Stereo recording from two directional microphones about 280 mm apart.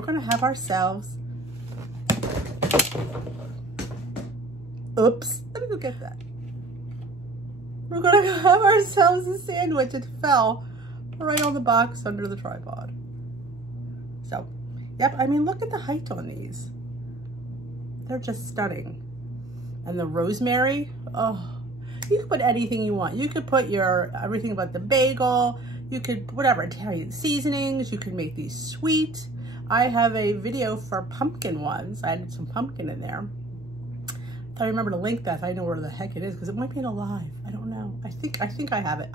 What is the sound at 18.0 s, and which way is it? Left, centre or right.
A woman's voice, centre.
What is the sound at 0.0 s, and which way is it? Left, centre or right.
A woman's voice, centre.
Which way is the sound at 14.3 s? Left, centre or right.
Centre.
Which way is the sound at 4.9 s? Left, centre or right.
Centre.